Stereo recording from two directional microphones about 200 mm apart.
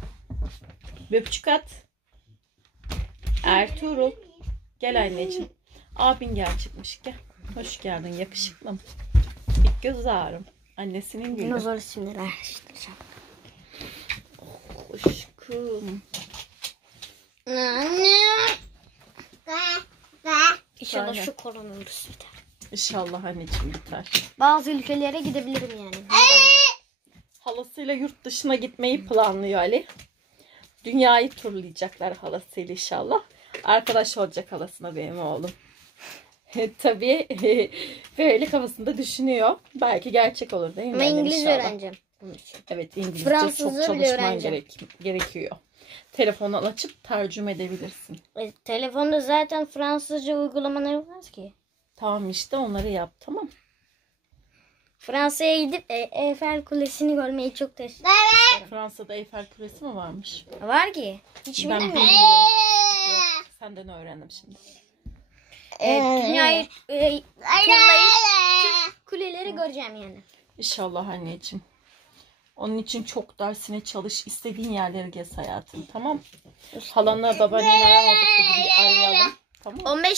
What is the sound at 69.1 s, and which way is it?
A woman's voice, 5° right (ahead or behind).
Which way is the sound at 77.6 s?
45° left (ahead or behind).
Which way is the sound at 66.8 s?
10° left (ahead or behind).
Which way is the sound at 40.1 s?
25° right (ahead or behind).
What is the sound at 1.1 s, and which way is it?
Speech, 40° right (ahead or behind).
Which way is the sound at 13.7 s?
30° right (ahead or behind).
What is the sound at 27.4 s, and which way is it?
A woman's voice, 25° right (ahead or behind).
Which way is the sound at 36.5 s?
25° right (ahead or behind).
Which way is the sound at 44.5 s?
25° right (ahead or behind).